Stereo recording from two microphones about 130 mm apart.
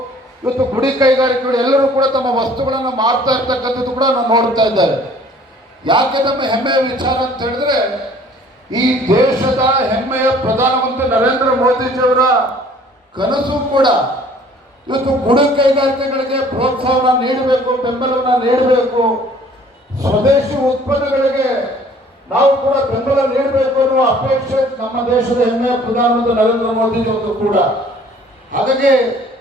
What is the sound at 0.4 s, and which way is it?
A man's voice, 25° right (ahead or behind).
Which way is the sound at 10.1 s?
15° right (ahead or behind).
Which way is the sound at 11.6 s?
25° right (ahead or behind).